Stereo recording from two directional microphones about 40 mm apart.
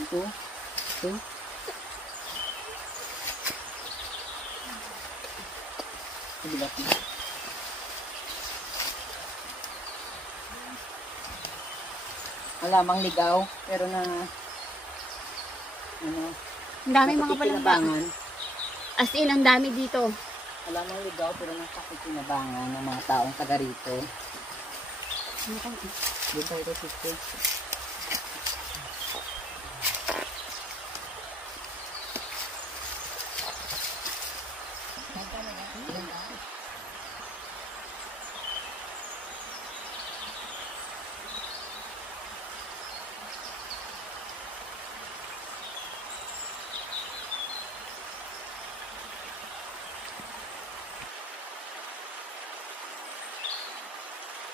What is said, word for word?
Tuh, tuh. Ini lagi. Alamang ligaw, pero na ano, ang dami mga palangbangan. As in, ang dami dito. Alamang ligaw, pero nakakikinabangan ng mga taong taga rito. Dito ito, dito.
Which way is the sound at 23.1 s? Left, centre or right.
Left.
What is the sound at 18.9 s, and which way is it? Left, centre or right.
A woman's voice, centre.